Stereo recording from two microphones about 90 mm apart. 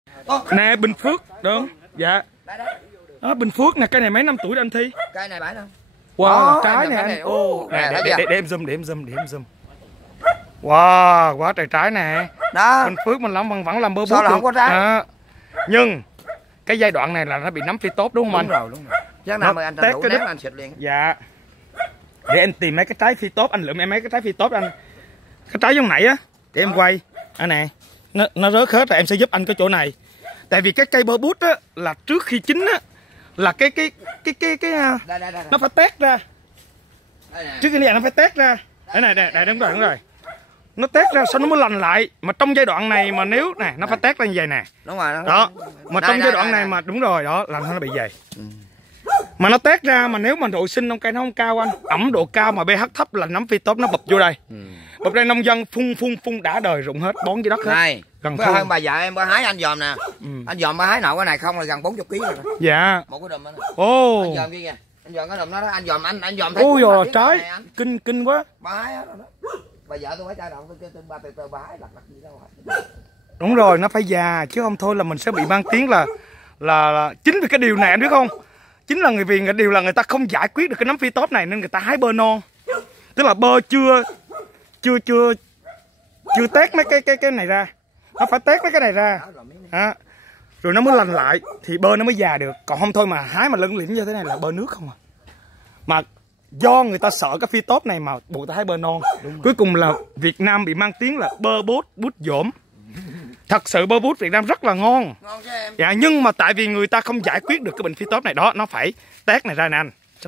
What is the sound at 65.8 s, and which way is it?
Speech, 35° right (ahead or behind).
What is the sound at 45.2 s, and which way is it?
A man's voice, 10° right (ahead or behind).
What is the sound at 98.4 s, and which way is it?
Speech, 60° right (ahead or behind).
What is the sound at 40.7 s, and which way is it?
Speech, 35° right (ahead or behind).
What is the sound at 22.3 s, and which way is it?
Speech, 35° right (ahead or behind).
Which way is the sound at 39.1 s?
85° right.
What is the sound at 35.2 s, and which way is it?
Speech, 90° right.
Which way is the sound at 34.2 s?
30° right (ahead or behind).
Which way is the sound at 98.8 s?
45° right (ahead or behind).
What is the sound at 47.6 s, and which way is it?
Speech, 25° left (ahead or behind).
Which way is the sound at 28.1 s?
65° left (ahead or behind).